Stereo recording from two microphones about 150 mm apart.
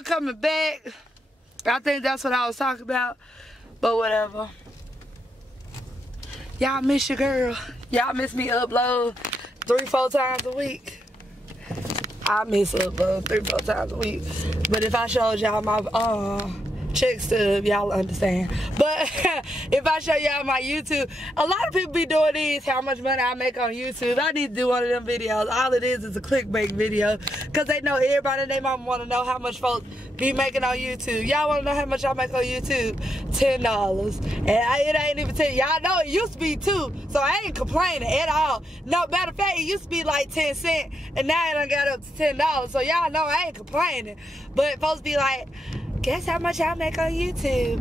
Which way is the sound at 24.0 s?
Centre (ahead or behind).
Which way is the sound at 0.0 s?
Centre (ahead or behind).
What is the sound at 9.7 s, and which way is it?
Speech, 5° right (ahead or behind).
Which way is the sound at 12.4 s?
Centre (ahead or behind).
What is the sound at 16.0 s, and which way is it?
Speech, 5° left (ahead or behind).